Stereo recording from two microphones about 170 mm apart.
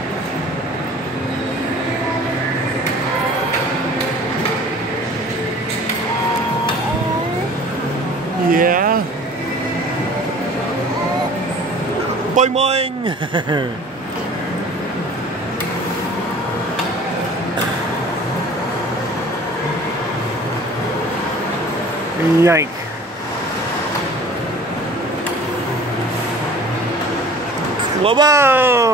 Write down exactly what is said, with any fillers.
Yeah. Boing boing. Yank. Whoa!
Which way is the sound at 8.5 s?
55° right (ahead or behind).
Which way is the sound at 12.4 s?
40° right (ahead or behind).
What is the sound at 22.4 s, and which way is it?
Speech, 15° right (ahead or behind).